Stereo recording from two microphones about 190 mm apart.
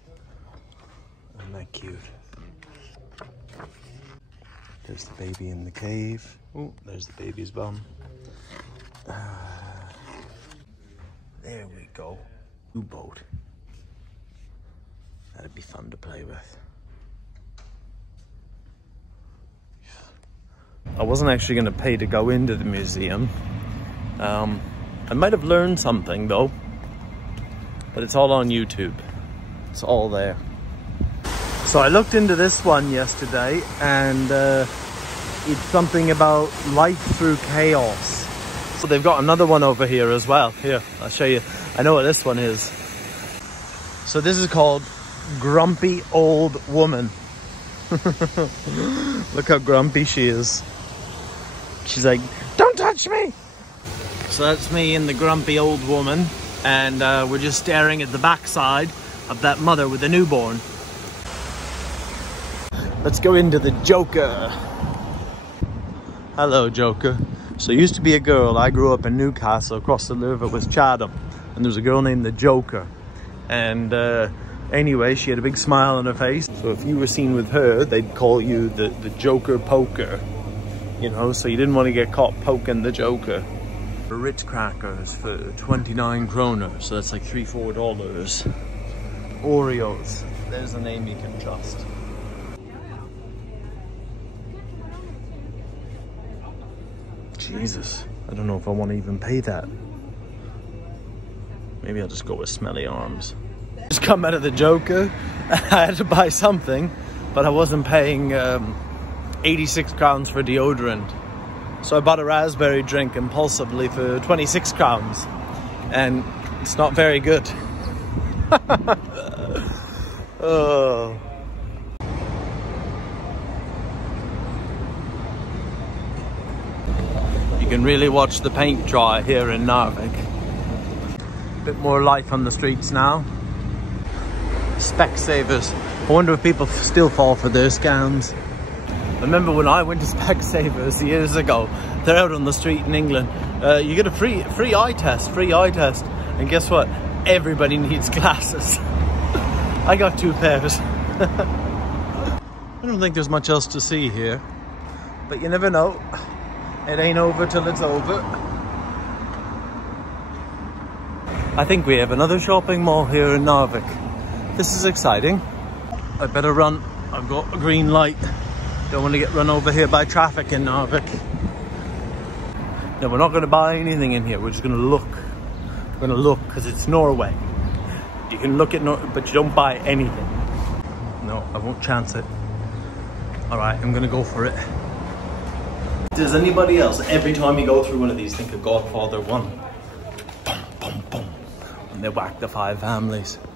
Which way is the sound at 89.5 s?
10° left (ahead or behind).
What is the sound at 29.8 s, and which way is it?
Speech, 20° right (ahead or behind).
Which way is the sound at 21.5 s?
10° right (ahead or behind).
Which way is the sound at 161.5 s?
10° right (ahead or behind).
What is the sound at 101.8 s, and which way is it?
Speech, centre (ahead or behind).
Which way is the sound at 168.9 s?
10° left (ahead or behind).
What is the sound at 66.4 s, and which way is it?
Speech, 25° left (ahead or behind).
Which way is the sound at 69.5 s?
5° left (ahead or behind).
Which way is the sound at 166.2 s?
15° left (ahead or behind).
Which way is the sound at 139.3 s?
10° right (ahead or behind).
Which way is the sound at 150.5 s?
5° right (ahead or behind).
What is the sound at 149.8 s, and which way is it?
Speech, 10° right (ahead or behind).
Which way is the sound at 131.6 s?
15° left (ahead or behind).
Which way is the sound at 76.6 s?
15° right (ahead or behind).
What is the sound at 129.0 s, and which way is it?
Speech, 10° right (ahead or behind).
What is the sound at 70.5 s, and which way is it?
Speech, 15° left (ahead or behind).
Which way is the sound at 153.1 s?
20° left (ahead or behind).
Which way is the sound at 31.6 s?
10° left (ahead or behind).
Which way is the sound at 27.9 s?
10° right (ahead or behind).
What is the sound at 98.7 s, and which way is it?
Speech, 15° left (ahead or behind).